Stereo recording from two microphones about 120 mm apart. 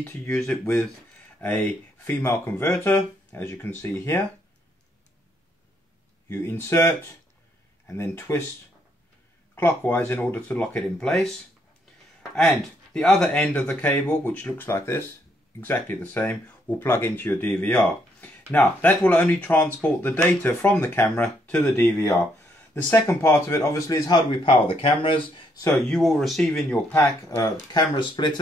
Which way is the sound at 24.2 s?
45° left (ahead or behind).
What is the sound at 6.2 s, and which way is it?
Speech, 20° left (ahead or behind).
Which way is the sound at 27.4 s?
40° left (ahead or behind).